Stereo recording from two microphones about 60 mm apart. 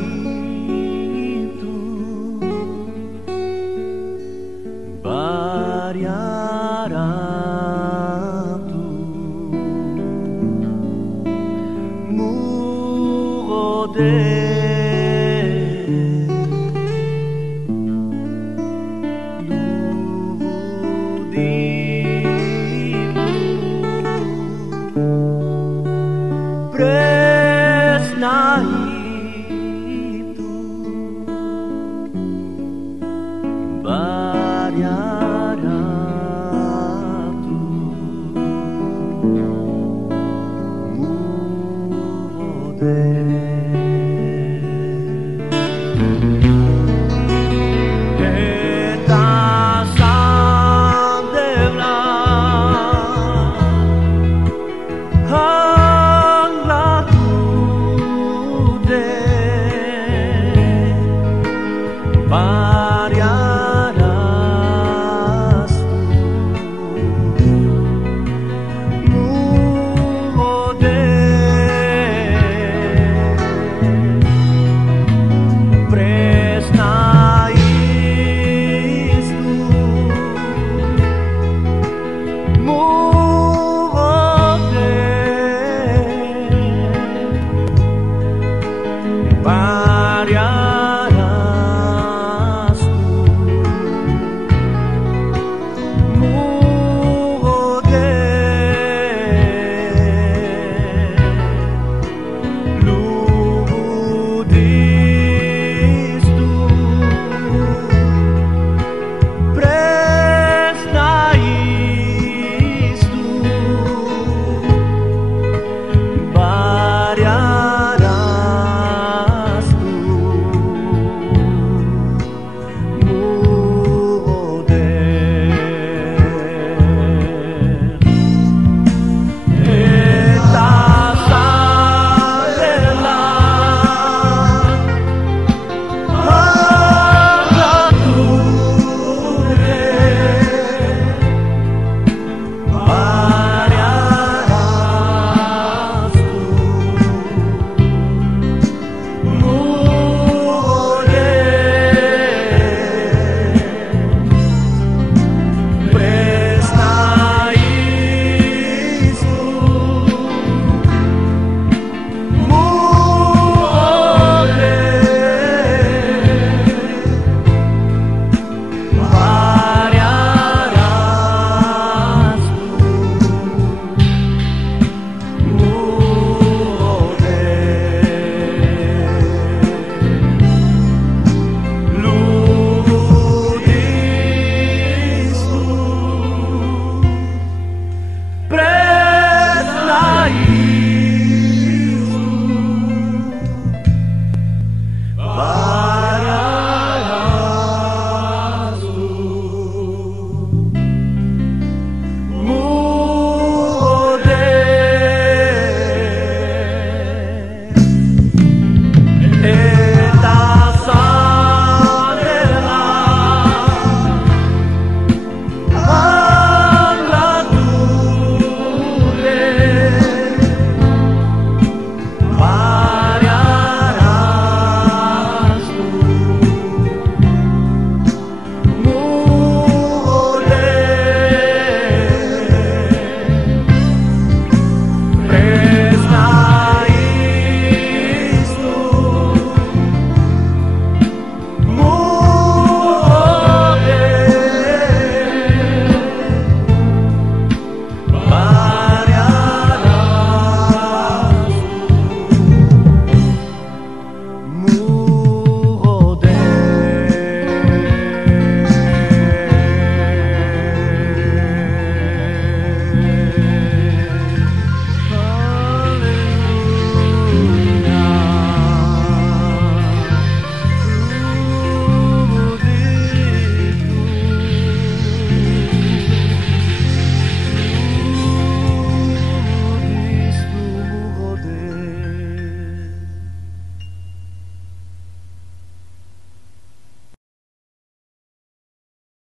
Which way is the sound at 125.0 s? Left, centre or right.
Centre.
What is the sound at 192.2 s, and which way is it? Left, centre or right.
Music, right.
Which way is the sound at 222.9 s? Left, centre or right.
Right.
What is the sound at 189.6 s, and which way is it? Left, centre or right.
Music, right.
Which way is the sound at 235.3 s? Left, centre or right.
Centre.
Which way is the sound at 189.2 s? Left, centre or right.
Right.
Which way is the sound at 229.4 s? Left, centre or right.
Right.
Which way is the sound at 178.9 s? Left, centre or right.
Centre.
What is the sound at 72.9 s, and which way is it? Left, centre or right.
Music, centre.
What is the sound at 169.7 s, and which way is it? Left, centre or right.
Music, centre.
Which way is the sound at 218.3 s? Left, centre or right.
Right.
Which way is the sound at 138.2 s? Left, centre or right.
Centre.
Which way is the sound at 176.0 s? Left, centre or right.
Centre.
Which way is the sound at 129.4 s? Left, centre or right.
Right.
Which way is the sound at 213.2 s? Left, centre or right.
Right.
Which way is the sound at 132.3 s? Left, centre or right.
Centre.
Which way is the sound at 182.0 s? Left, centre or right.
Right.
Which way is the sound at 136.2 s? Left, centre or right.
Right.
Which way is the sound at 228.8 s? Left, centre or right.
Right.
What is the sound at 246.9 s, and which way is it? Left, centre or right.
Music, centre.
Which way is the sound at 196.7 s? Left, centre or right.
Centre.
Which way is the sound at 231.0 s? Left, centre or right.
Centre.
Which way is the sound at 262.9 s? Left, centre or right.
Centre.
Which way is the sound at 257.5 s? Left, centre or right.
Centre.